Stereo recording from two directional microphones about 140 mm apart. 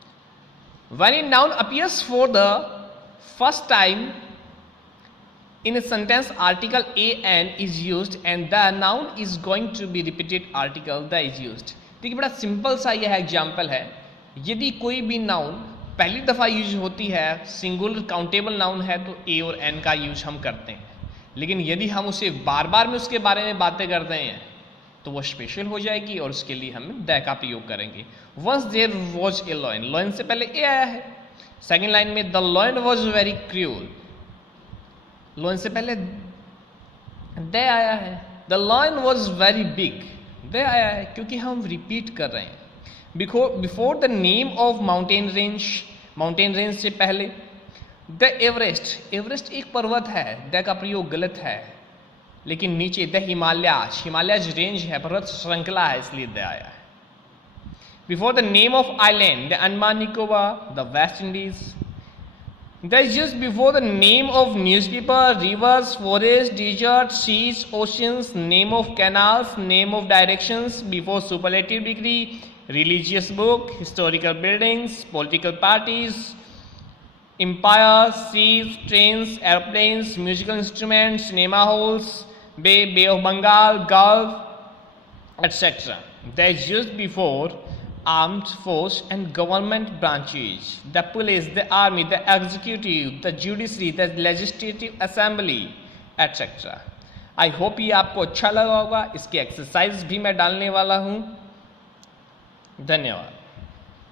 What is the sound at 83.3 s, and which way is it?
A man's voice, 15° left (ahead or behind).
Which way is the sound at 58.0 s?
15° left (ahead or behind).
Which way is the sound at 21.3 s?
10° left (ahead or behind).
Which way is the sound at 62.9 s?
15° left (ahead or behind).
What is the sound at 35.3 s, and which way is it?
A man's voice, 5° left (ahead or behind).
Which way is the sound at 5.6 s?
10° left (ahead or behind).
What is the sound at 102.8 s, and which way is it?
A man's voice, 20° left (ahead or behind).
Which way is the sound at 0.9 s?
10° left (ahead or behind).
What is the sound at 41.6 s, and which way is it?
Speech, 10° left (ahead or behind).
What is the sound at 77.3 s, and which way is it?
Speech, 20° left (ahead or behind).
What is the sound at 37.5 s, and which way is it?
A man's voice, 10° left (ahead or behind).